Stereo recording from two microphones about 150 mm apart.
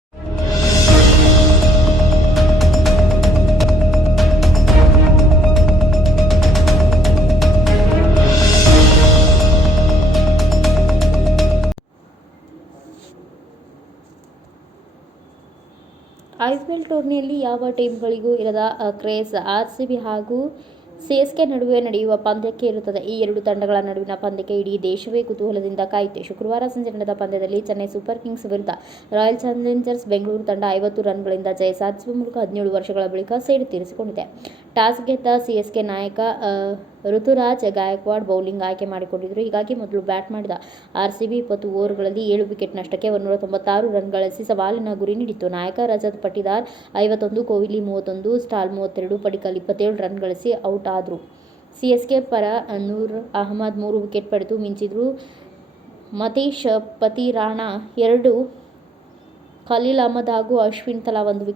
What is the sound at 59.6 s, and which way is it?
A woman's voice, 35° right (ahead or behind).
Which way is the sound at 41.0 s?
30° right (ahead or behind).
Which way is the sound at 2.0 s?
Centre (ahead or behind).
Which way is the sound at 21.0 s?
30° right (ahead or behind).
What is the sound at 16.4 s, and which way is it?
A woman's voice, 30° right (ahead or behind).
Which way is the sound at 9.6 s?
Centre (ahead or behind).